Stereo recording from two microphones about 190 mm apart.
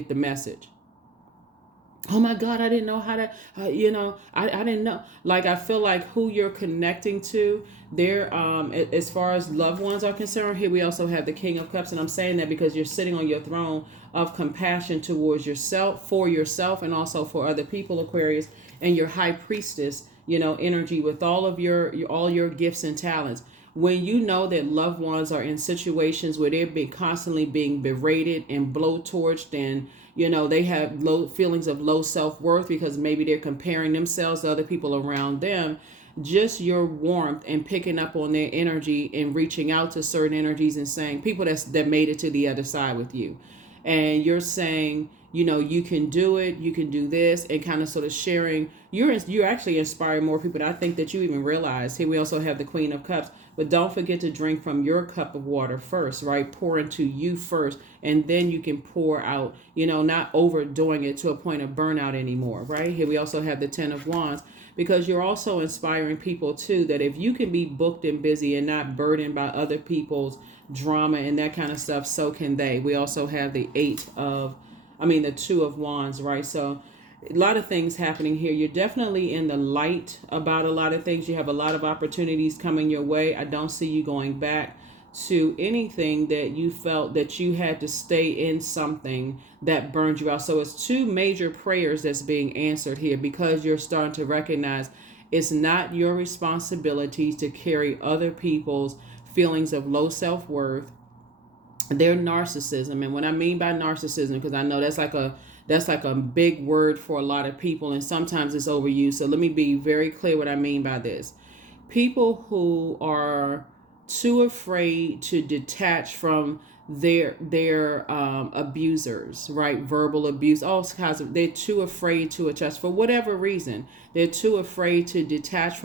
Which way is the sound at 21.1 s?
40° right (ahead or behind).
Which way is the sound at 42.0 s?
45° right (ahead or behind).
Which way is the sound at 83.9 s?
40° right (ahead or behind).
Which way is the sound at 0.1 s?
40° right (ahead or behind).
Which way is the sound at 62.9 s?
40° right (ahead or behind).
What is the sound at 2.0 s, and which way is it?
Speech, 40° right (ahead or behind).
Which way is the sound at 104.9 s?
40° right (ahead or behind).